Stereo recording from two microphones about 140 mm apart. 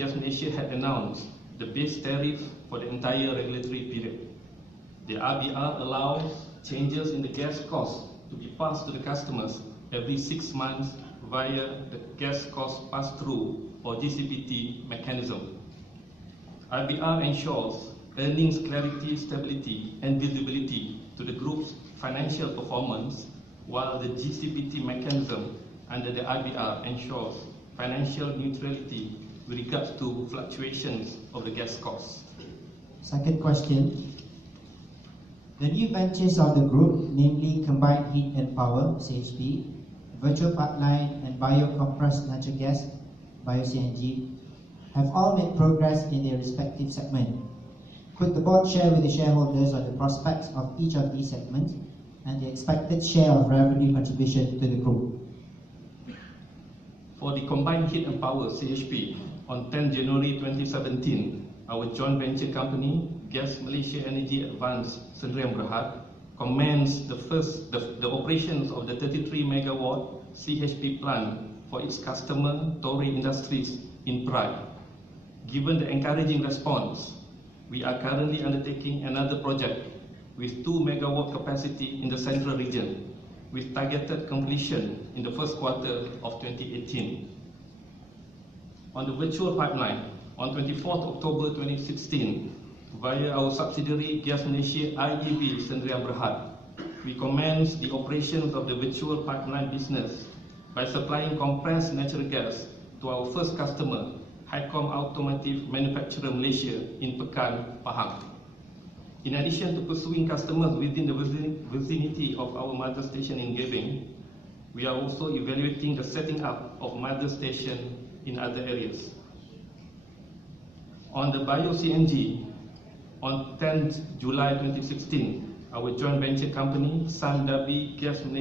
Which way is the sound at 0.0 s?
20° left (ahead or behind).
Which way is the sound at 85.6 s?
20° left (ahead or behind).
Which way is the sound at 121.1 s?
15° left (ahead or behind).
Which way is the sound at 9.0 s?
20° left (ahead or behind).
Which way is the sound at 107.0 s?
15° left (ahead or behind).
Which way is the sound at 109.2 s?
15° left (ahead or behind).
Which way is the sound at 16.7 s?
20° left (ahead or behind).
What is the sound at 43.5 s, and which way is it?
A man's voice, 15° left (ahead or behind).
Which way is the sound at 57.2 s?
20° left (ahead or behind).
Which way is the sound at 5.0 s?
20° left (ahead or behind).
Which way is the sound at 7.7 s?
20° left (ahead or behind).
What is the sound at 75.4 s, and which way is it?
A man's voice, 20° left (ahead or behind).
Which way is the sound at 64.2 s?
20° left (ahead or behind).